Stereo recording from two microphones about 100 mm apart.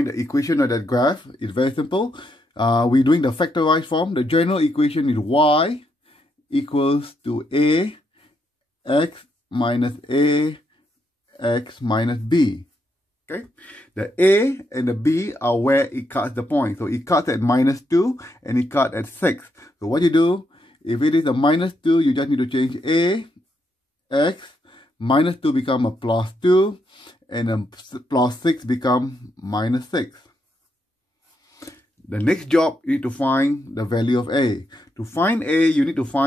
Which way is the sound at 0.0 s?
30° left (ahead or behind).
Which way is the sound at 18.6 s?
25° left (ahead or behind).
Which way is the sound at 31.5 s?
30° left (ahead or behind).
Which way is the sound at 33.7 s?
45° left (ahead or behind).